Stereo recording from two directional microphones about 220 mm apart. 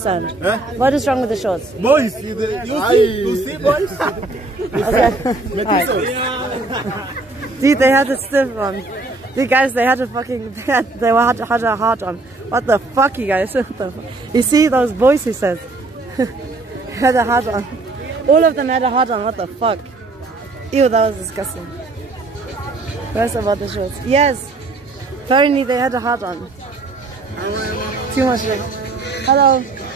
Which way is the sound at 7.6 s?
10° right (ahead or behind).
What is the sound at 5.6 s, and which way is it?
A man's voice, 25° right (ahead or behind).